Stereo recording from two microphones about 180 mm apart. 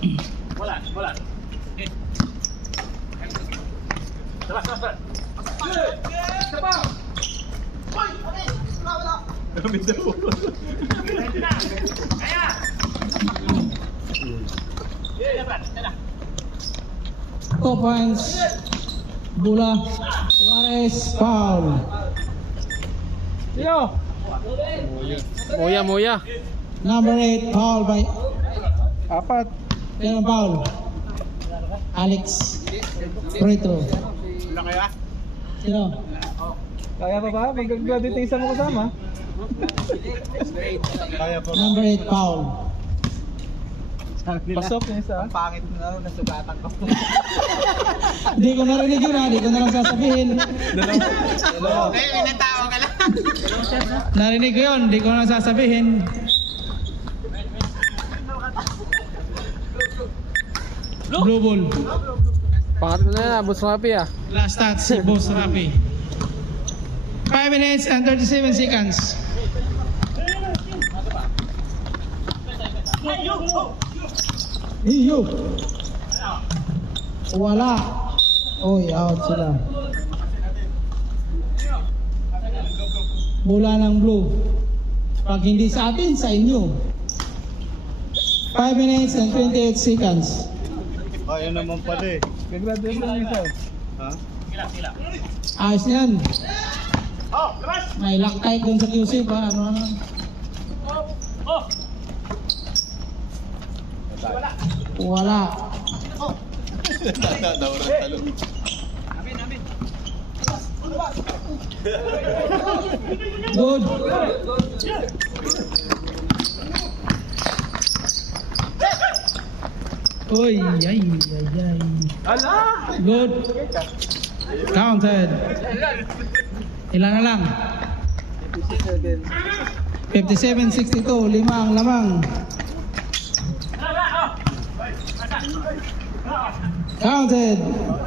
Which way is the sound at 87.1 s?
25° right (ahead or behind).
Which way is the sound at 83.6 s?
15° left (ahead or behind).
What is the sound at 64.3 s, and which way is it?
A man's voice, 65° right (ahead or behind).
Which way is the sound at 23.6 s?
40° left (ahead or behind).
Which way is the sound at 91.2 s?
30° left (ahead or behind).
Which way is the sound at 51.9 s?
70° right (ahead or behind).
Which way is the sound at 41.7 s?
10° left (ahead or behind).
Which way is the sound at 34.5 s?
90° right.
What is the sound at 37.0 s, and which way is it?
A man's voice, 40° left (ahead or behind).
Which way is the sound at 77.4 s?
10° right (ahead or behind).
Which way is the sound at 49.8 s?
90° right.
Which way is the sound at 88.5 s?
15° left (ahead or behind).